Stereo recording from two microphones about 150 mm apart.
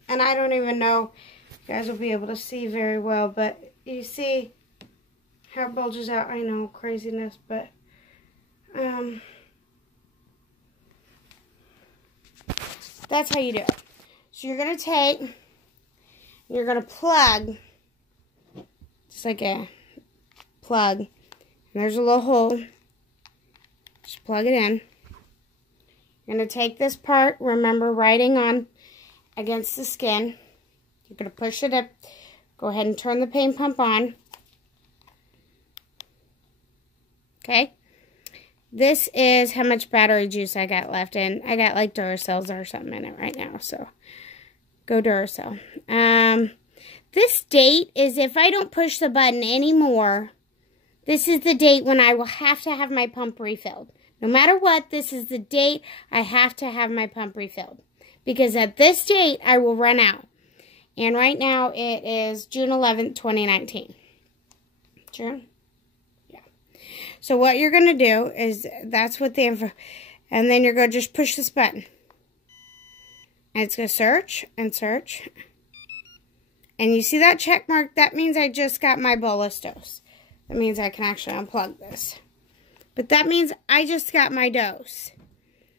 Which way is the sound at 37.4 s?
40° left (ahead or behind).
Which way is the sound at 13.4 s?
35° left (ahead or behind).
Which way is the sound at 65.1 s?
30° left (ahead or behind).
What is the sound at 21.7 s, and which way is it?
Speech, 35° left (ahead or behind).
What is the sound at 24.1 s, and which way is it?
Speech, 40° left (ahead or behind).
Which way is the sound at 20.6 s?
35° left (ahead or behind).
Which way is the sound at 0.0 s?
40° left (ahead or behind).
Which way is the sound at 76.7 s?
45° left (ahead or behind).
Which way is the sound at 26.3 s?
20° left (ahead or behind).